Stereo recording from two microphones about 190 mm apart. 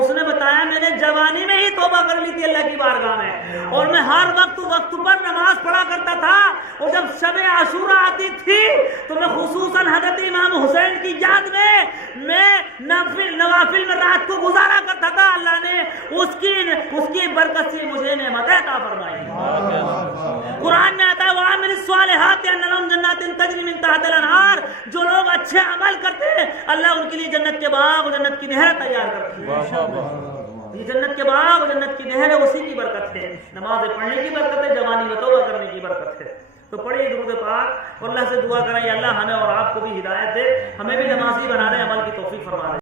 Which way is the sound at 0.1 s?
10° left (ahead or behind).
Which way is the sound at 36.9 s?
10° left (ahead or behind).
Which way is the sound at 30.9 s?
10° left (ahead or behind).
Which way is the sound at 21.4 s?
10° left (ahead or behind).